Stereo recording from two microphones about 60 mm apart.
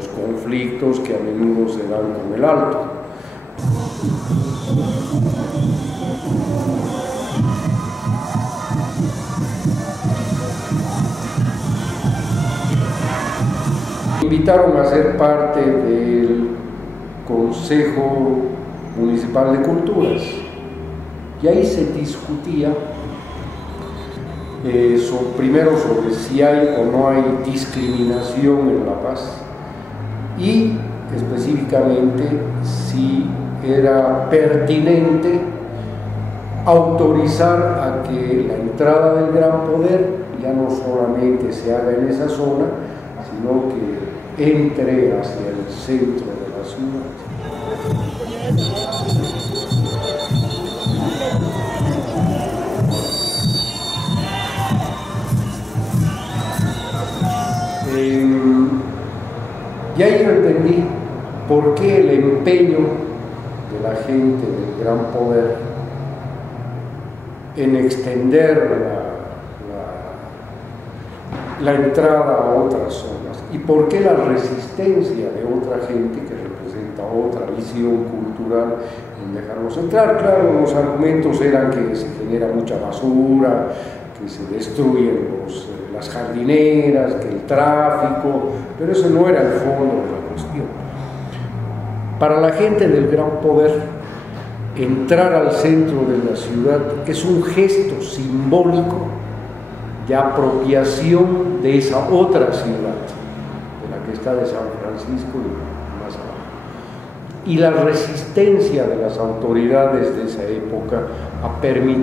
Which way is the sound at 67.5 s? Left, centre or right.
Centre.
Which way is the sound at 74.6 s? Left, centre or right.
Centre.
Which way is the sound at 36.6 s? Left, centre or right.
Centre.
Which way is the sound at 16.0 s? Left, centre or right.
Centre.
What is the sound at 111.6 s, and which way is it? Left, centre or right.
A man's voice, centre.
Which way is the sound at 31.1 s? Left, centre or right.
Centre.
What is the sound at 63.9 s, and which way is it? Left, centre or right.
Speech, centre.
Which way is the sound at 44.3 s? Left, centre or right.
Centre.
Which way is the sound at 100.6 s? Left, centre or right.
Centre.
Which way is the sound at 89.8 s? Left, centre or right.
Centre.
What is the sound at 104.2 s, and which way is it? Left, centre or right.
A man's voice, centre.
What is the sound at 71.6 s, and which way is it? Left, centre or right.
A man's voice, centre.